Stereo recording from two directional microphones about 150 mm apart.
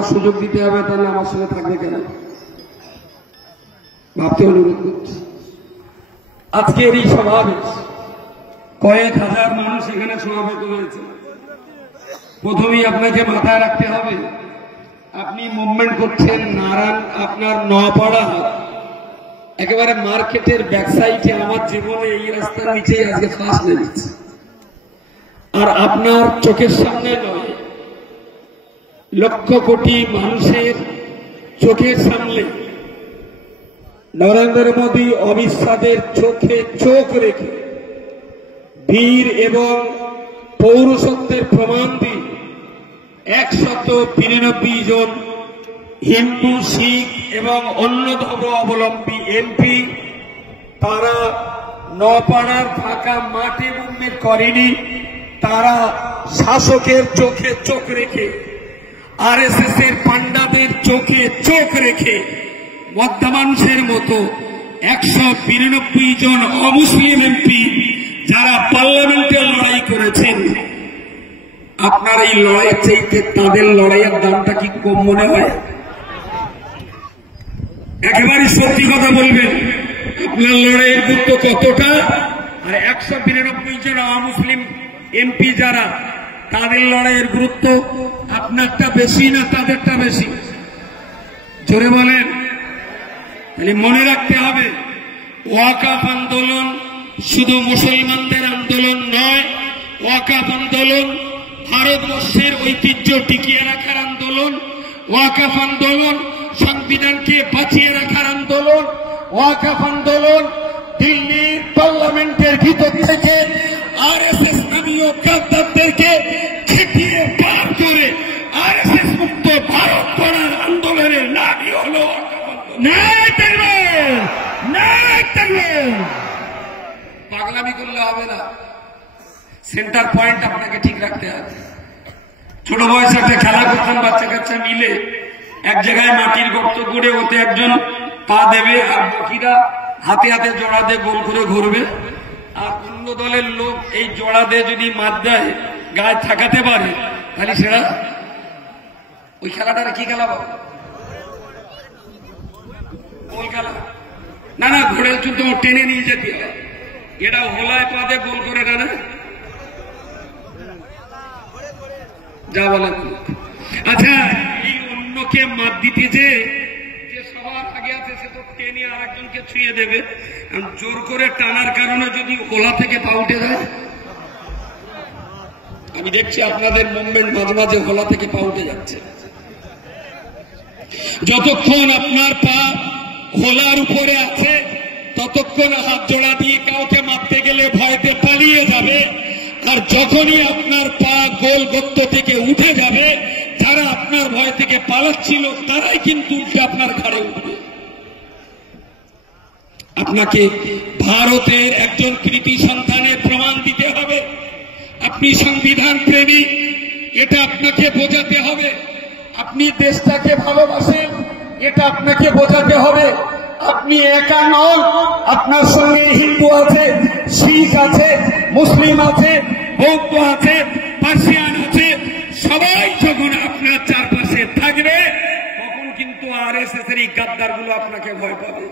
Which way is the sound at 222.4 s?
60° right (ahead or behind).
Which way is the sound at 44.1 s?
40° right (ahead or behind).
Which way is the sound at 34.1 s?
35° right (ahead or behind).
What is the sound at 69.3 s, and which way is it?
Music, 50° right (ahead or behind).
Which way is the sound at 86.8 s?
65° right (ahead or behind).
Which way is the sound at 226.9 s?
65° right (ahead or behind).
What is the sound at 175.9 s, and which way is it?
A man's voice, 35° right (ahead or behind).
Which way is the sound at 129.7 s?
55° right (ahead or behind).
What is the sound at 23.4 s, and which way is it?
A man's voice, 10° left (ahead or behind).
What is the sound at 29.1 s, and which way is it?
A man's voice, 40° right (ahead or behind).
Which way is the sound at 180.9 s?
40° right (ahead or behind).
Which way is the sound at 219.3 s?
50° right (ahead or behind).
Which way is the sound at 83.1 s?
70° right (ahead or behind).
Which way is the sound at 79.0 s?
70° right (ahead or behind).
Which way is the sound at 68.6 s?
50° right (ahead or behind).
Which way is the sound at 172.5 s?
70° right (ahead or behind).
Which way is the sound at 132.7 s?
55° right (ahead or behind).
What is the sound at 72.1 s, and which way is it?
A man's voice, 55° right (ahead or behind).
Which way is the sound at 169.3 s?
70° right (ahead or behind).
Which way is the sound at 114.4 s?
40° right (ahead or behind).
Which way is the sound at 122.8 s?
60° right (ahead or behind).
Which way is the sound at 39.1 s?
35° right (ahead or behind).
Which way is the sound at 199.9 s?
35° right (ahead or behind).